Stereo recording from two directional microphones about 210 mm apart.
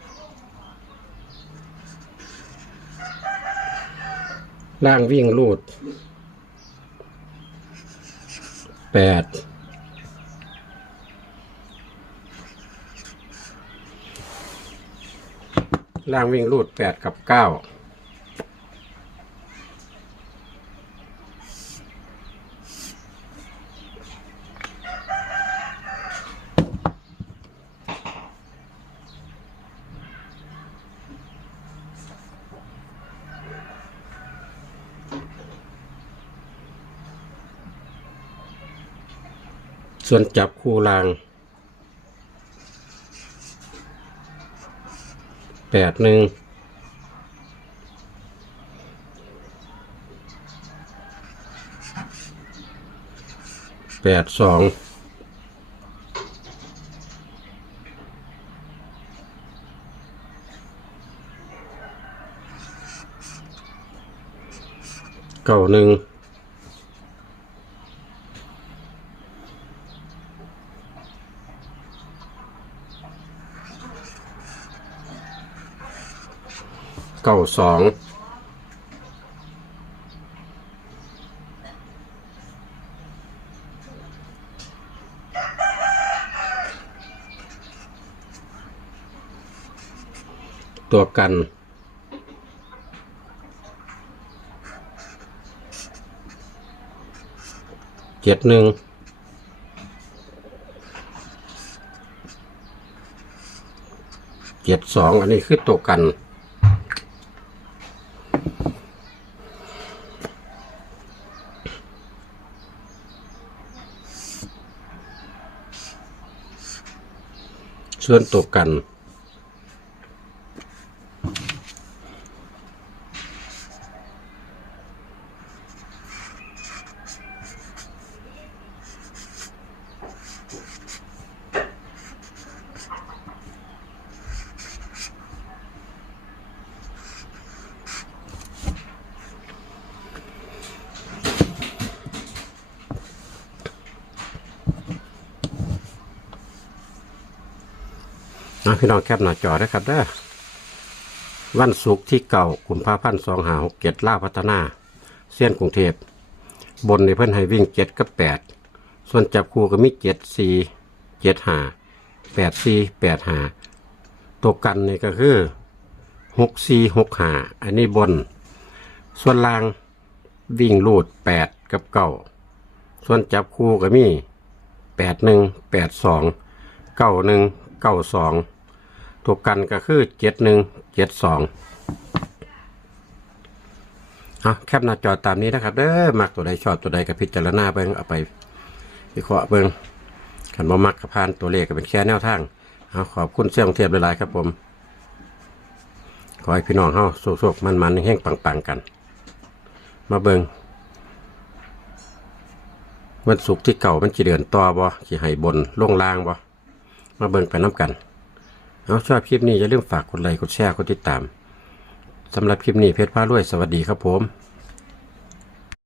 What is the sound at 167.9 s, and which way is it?
A man's voice, 10° left (ahead or behind).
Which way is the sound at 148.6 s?
15° left (ahead or behind).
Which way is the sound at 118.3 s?
25° right (ahead or behind).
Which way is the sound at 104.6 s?
25° right (ahead or behind).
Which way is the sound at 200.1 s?
15° left (ahead or behind).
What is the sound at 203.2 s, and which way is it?
Speech, 15° left (ahead or behind).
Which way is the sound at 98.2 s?
30° right (ahead or behind).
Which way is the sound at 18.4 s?
5° left (ahead or behind).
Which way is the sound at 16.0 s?
10° right (ahead or behind).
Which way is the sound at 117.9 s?
30° right (ahead or behind).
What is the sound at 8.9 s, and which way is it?
Speech, 30° right (ahead or behind).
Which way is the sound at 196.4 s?
15° left (ahead or behind).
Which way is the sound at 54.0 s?
25° right (ahead or behind).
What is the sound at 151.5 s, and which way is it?
Speech, 15° left (ahead or behind).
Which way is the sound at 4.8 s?
40° right (ahead or behind).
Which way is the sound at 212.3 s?
10° left (ahead or behind).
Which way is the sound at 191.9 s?
15° left (ahead or behind).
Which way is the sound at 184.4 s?
10° left (ahead or behind).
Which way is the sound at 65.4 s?
25° right (ahead or behind).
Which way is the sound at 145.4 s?
25° left (ahead or behind).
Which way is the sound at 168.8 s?
10° left (ahead or behind).